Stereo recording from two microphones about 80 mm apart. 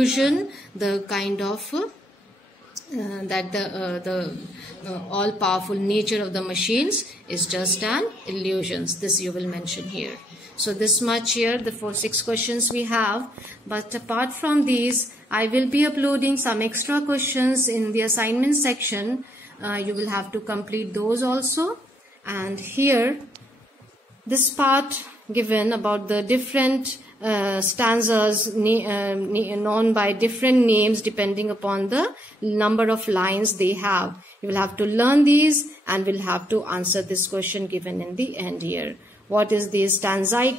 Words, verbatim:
fusion, the kind of uh, uh, that the uh, the uh, all-powerful nature of the machines is just an illusions. This you will mention here. So this much here, the four six questions we have. But apart from these, I will be uploading some extra questions in the assignment section. Uh, you will have to complete those also. And here, this part given about the different uh, stanzas uh, known by different names depending upon the number of lines they have. You will have to learn these and will have to answer this question given in the end here. What is the stanzaic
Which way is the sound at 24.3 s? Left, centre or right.
Right.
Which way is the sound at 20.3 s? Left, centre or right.
Right.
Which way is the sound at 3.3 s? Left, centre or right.
Centre.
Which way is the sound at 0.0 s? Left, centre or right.
Centre.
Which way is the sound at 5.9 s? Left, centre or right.
Centre.